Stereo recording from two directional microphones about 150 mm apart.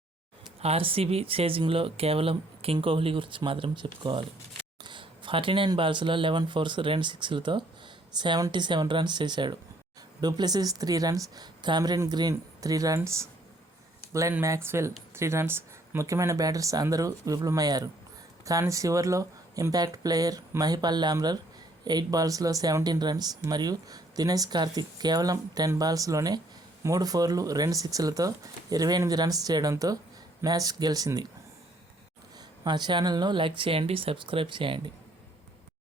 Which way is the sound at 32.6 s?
30° right (ahead or behind).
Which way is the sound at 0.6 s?
40° right (ahead or behind).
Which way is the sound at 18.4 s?
20° right (ahead or behind).